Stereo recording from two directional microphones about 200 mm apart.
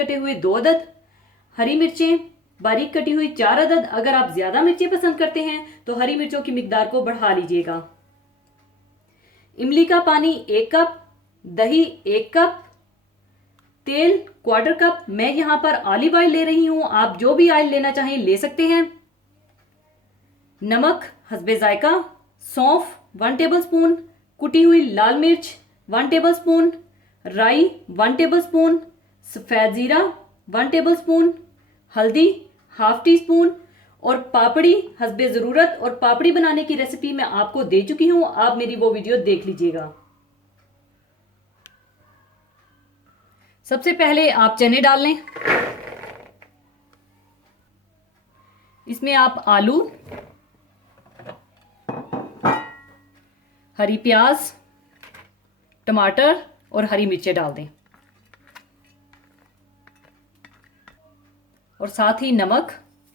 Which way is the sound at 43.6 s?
50° left (ahead or behind).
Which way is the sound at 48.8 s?
50° left (ahead or behind).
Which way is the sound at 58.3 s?
Centre (ahead or behind).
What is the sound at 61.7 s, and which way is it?
Speech, 45° left (ahead or behind).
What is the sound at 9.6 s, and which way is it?
A woman's voice, 45° left (ahead or behind).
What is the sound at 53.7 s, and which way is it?
Speech, 50° left (ahead or behind).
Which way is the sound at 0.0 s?
45° left (ahead or behind).